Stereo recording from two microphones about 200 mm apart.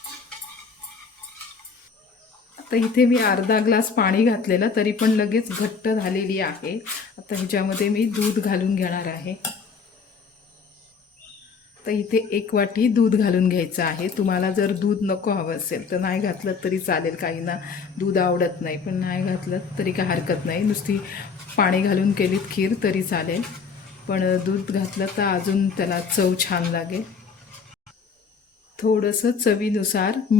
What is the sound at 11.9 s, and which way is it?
Speech, 45° left (ahead or behind).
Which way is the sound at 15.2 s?
45° left (ahead or behind).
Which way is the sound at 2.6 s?
50° left (ahead or behind).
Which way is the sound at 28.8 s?
45° left (ahead or behind).